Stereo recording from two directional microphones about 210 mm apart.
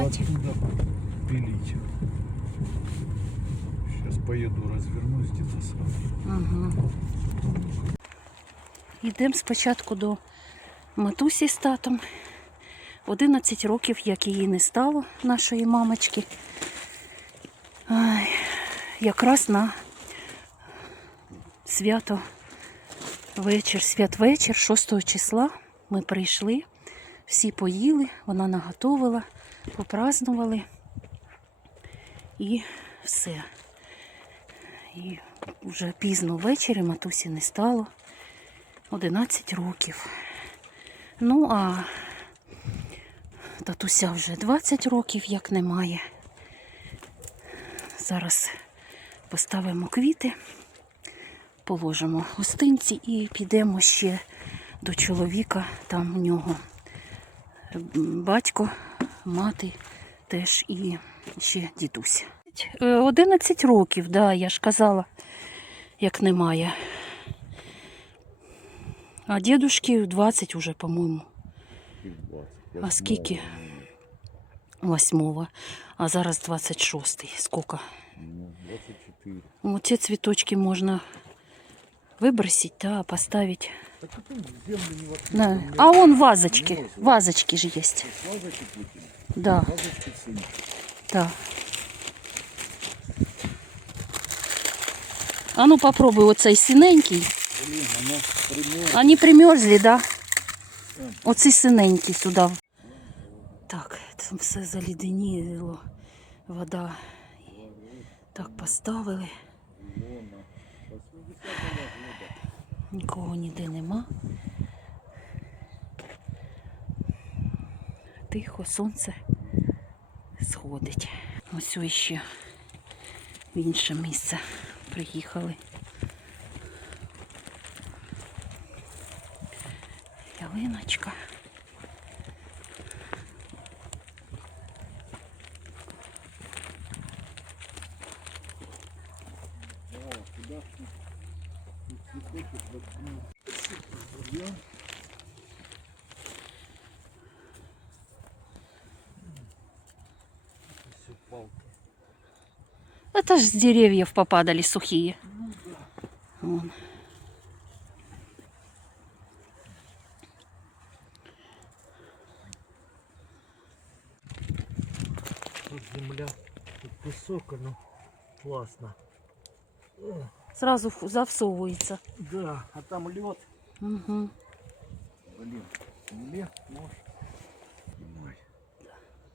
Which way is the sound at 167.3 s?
10° right (ahead or behind).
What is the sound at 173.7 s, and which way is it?
Speech, centre (ahead or behind).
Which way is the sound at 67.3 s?
Centre (ahead or behind).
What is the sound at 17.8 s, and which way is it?
Speech, 15° right (ahead or behind).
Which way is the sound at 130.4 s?
Centre (ahead or behind).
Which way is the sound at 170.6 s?
15° left (ahead or behind).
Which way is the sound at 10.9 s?
5° right (ahead or behind).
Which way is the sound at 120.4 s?
5° right (ahead or behind).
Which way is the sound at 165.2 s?
Centre (ahead or behind).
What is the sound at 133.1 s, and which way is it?
Clip-clop, 10° left (ahead or behind).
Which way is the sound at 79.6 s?
Centre (ahead or behind).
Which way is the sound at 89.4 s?
15° right (ahead or behind).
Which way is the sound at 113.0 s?
Centre (ahead or behind).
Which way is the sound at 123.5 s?
10° left (ahead or behind).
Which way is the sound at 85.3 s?
15° right (ahead or behind).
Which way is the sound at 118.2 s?
5° right (ahead or behind).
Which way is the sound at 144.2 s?
5° right (ahead or behind).